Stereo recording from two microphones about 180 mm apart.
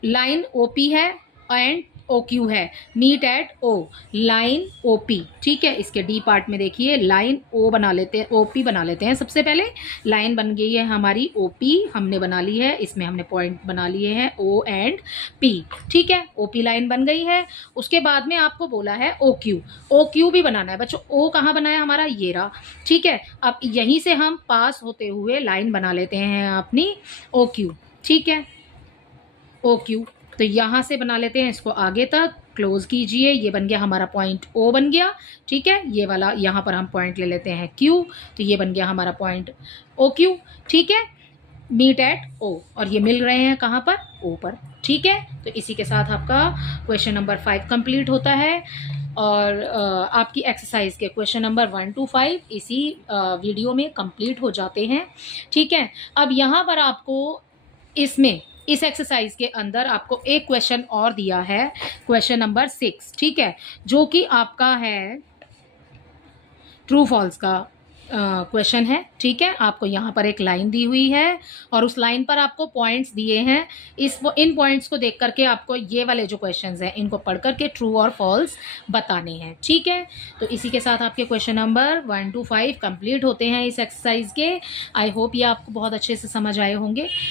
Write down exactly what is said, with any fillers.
Line O P है and O Q है, meet at O, line O P, ठीक है। इसके डी पार्ट में देखिए लाइन O बना लेते हैं, O P बना लेते हैं। सबसे पहले लाइन बन गई है हमारी O P, हमने बना ली है, इसमें हमने पॉइंट बना लिए हैं O एंड P, ठीक है। O P लाइन बन गई है। उसके बाद में आपको बोला है O Q, O Q भी बनाना है बच्चों। O कहाँ बनाया हमारा, ये रहा, ठीक है। अब यहीं से हम पास होते हुए लाइन बना लेते हैं अपनी O Q, ठीक है, O Q। तो यहाँ से बना लेते हैं इसको आगे तक, क्लोज कीजिए, ये बन गया हमारा पॉइंट O बन गया, ठीक है। ये वाला यहाँ पर हम पॉइंट ले लेते हैं Q, तो ये बन गया हमारा पॉइंट O Q, ठीक है, मीट एट O, और ये मिल रहे हैं कहाँ पर, O पर, ठीक है। तो इसी के साथ आपका क्वेश्चन नंबर फाइव कंप्लीट होता है और आपकी एक्सरसाइज के question number one two five इसी वीडियो में कंप्लीट हो जाते हैं, ठीक है। अब यहाँ पर आपको इसमें इस एक्सरसाइज के अंदर आपको एक क्वेश्चन और दिया है, क्वेश्चन नंबर सिक्स, ठीक है, जो कि आपका है ट्रू फॉल्स का क्वेश्चन है, ठीक है। आपको यहाँ पर एक लाइन दी हुई है और उस लाइन पर आपको पॉइंट्स दिए हैं। इस इन पॉइंट्स को देख करके आपको ये वाले जो क्वेश्चंस हैं इनको पढ़ करके ट्रू और फॉल्स बताने हैं, ठीक है। तो इसी के साथ आपके question number one two five complete होते हैं इस एक्सरसाइज के। आई होप ये आपको बहुत अच्छे से समझ आए होंगे।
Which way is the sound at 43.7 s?
50° left (ahead or behind).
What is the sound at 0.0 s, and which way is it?
A woman's voice, 50° left (ahead or behind).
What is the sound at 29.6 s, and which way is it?
A woman's voice, 50° left (ahead or behind).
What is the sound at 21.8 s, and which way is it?
A woman's voice, 50° left (ahead or behind).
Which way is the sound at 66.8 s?
55° left (ahead or behind).